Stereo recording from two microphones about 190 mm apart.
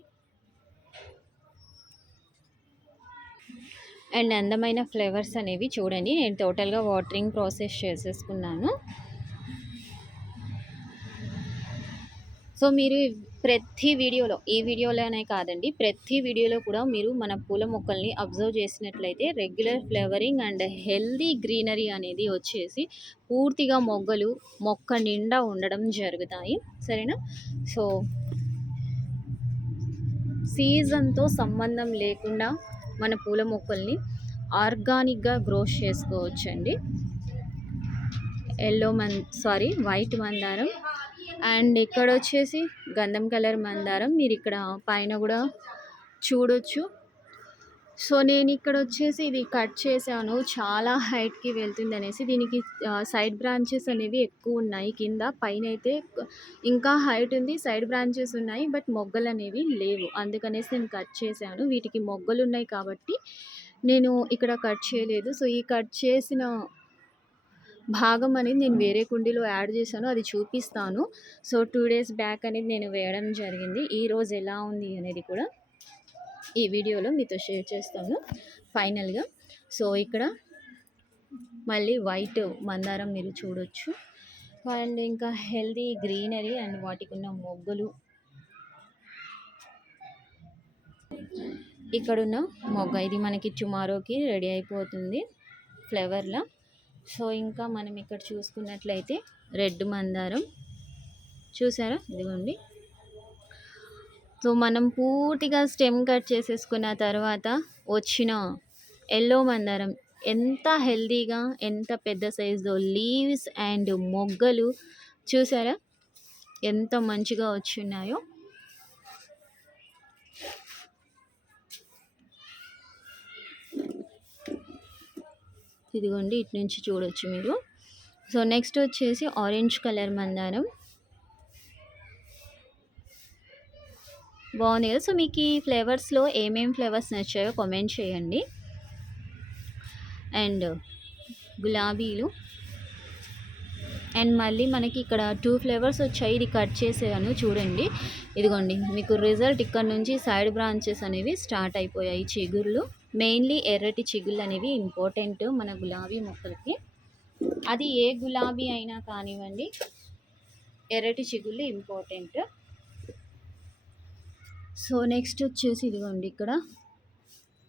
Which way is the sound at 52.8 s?
15° left (ahead or behind).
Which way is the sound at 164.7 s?
5° right (ahead or behind).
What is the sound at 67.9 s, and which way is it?
Speech, centre (ahead or behind).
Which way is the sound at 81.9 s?
10° left (ahead or behind).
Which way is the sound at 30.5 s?
10° left (ahead or behind).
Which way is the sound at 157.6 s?
5° right (ahead or behind).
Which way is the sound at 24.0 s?
Centre (ahead or behind).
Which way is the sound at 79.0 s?
15° left (ahead or behind).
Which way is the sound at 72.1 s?
15° left (ahead or behind).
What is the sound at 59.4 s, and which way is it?
Speech, 15° left (ahead or behind).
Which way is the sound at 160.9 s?
5° right (ahead or behind).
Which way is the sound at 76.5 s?
20° left (ahead or behind).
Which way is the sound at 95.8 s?
5° right (ahead or behind).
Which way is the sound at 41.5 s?
25° left (ahead or behind).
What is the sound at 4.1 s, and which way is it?
A woman's voice, centre (ahead or behind).